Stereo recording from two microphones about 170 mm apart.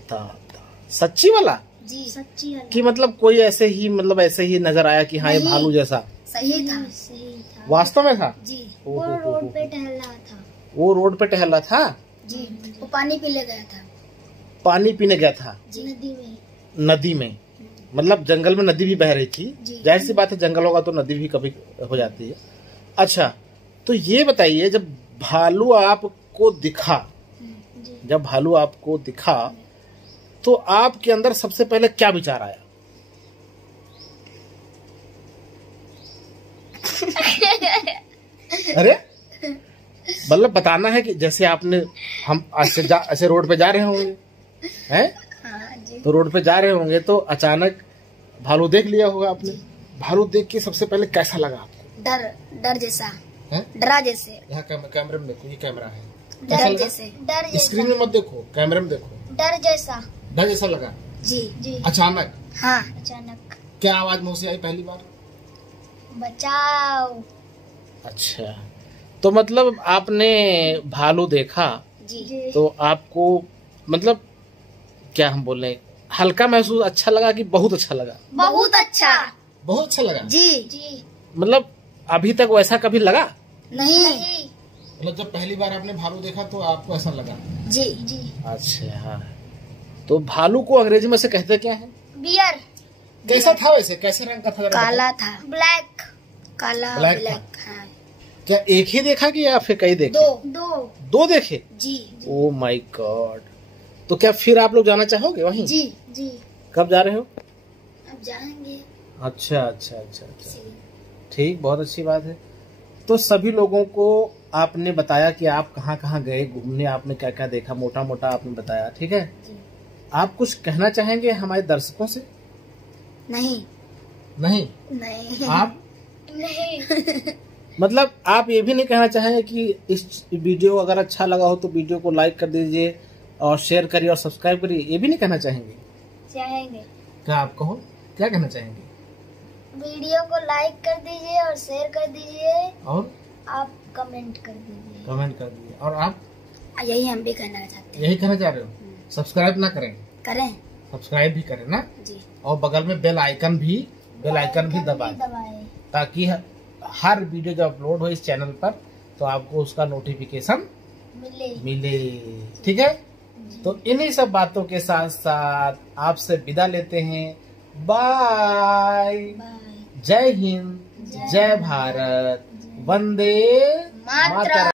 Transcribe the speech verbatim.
सच्ची वाला? जी सच्ची वाला। कि मतलब कोई ऐसे ही मतलब ऐसे ही नजर आया कि हाँ ये भालू जैसा? सही था, सही था। वास्तव में था? जी। वो रोड पे टहल रहा था। वो रोड पे टहल रहा था? जी। वो पानी पीने गया था। पानी पीने गया था? जी। नदी में। नदी में मतलब जंगल में नदी भी बह रही थी, जाहिर सी बात है जंगल होगा तो नदी भी कभी हो जाती है। अच्छा तो ये बताइए जब भालू आपको दिखा, जब भालू आपको दिखा तो आपके अंदर सबसे पहले क्या विचार आया? अरे मतलब बताना है कि जैसे आपने हम ऐसे ऐसे रोड पे जा रहे होंगे हैं, तो रोड पे जा रहे होंगे तो अचानक भालू देख लिया होगा आपने। भालू देख के सबसे पहले कैसा लगा आपको? डर, डर जैसा, डरा जैसे। यहाँ कैमरे में देखो, ये कैमरा है। डर जैसे, डर जैसा। स्क्रीन में मत देखो, कैमरे में देखो। डर जैसा, डर जैसा लगा? जी जी। अचानक? हाँ अचानक। क्या आवाज मुंह से आई पहली बार? बचाओ। अच्छा तो मतलब आपने भालू देखा जी, तो आपको मतलब क्या हम बोल रहे, हल्का महसूस अच्छा लगा कि बहुत अच्छा लगा? बहुत अच्छा। बहुत अच्छा लगा? जी जी। मतलब अभी तक वैसा कभी लगा नहीं? मतलब जब पहली बार आपने भालू देखा तो आपको ऐसा लगा? जी जी। अच्छा तो भालू को अंग्रेजी में से कहते क्या है? बियर। कैसा था वैसे, कैसे रंग का था? काला था। ब्लैक। काला ब्लैक, ब्लैक हाँ। क्या एक ही देखा कि या फिर कई देखे? दो दो दो देखे? जी। Oh my God. तो क्या फिर आप लोग जाना चाहोगे वहीं? जी जी। कब जा रहे हो? अब जाएंगे। अच्छा अच्छा अच्छा अच्छा ठीक, बहुत अच्छी बात है। तो सभी लोगों को आपने बताया कि आप कहाँ कहाँ गए घूमने, आपने क्या क्या देखा, मोटा मोटा आपने बताया, ठीक है जी। आप कुछ कहना चाहेंगे हमारे दर्शकों से? नहीं नहीं नहीं। आप नहीं मतलब आप ये भी नहीं कहना चाहेंगे कि इस वीडियो अगर अच्छा लगा हो तो वीडियो को लाइक कर दीजिए और शेयर करिए और सब्सक्राइब करिए, ये भी नहीं कहना चाहेंगे? चाहेंगे। क्या आप कहो, क्या कहना चाहेंगे? वीडियो को लाइक कर दीजिए और शेयर कर दीजिए और आप कमेंट कर दीजिए। कमेंट कर दीजिए। और आप? यही हम भी कहना चाहते हैं। यही कहना चाह रहे हो? सब्सक्राइब ना करें? करें। सब्सक्राइब भी करें ना जी। और बगल में बेल आइकन भी बेल आइकन भी दबाएं ताकि हर वीडियो जब अपलोड हो इस चैनल पर तो आपको उसका नोटिफिकेशन मिले मिले ठीक है। तो इन्हीं सब बातों के साथ साथ आपसे विदा लेते हैं। बाय। जय हिंद, जय भारत, वंदे मातरम।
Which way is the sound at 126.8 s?
15° left (ahead or behind).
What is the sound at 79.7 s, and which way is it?
A man's voice, 30° right (ahead or behind).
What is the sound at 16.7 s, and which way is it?
Speech, 15° right (ahead or behind).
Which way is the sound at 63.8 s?
30° right (ahead or behind).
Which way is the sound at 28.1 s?
10° right (ahead or behind).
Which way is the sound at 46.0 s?
15° right (ahead or behind).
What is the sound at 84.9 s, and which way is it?
A man's voice, 40° right (ahead or behind).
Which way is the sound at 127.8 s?
15° right (ahead or behind).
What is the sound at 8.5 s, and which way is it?
A woman's voice, 15° left (ahead or behind).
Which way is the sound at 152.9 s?
30° right (ahead or behind).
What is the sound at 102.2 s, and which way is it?
Speech, 10° right (ahead or behind).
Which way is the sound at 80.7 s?
Centre (ahead or behind).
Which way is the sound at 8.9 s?
5° right (ahead or behind).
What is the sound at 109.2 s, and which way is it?
Speech, 20° right (ahead or behind).